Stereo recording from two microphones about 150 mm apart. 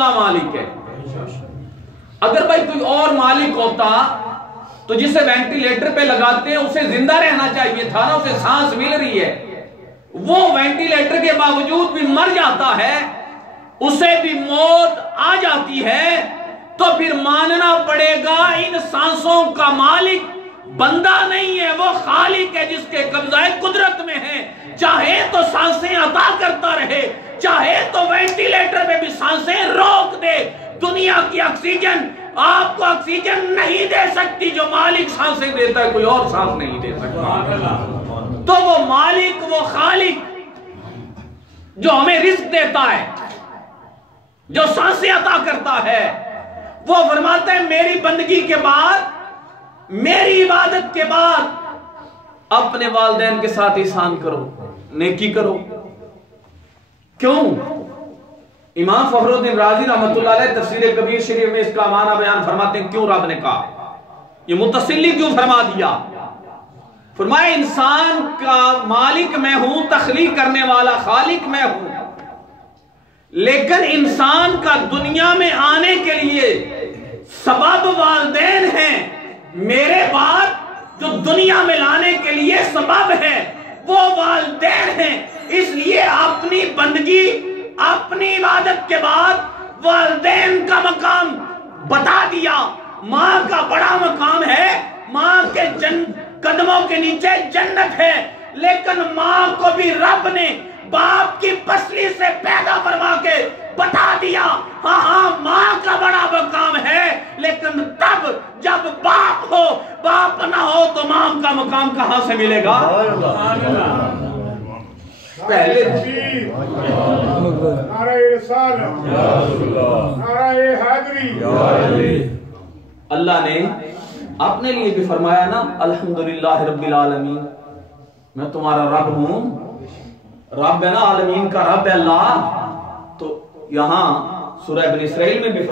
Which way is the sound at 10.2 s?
10° right (ahead or behind).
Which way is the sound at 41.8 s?
5° right (ahead or behind).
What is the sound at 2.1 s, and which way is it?
A man's voice, 10° right (ahead or behind).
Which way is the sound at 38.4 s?
15° right (ahead or behind).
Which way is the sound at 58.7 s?
20° right (ahead or behind).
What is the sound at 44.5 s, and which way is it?
Speech, 5° right (ahead or behind).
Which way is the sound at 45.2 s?
5° right (ahead or behind).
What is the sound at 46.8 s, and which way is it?
A man's voice, 10° right (ahead or behind).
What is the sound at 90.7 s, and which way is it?
Crowd, 10° right (ahead or behind).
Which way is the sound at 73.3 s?
5° right (ahead or behind).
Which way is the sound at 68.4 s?
5° right (ahead or behind).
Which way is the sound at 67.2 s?
10° right (ahead or behind).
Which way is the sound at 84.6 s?
15° right (ahead or behind).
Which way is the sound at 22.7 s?
10° right (ahead or behind).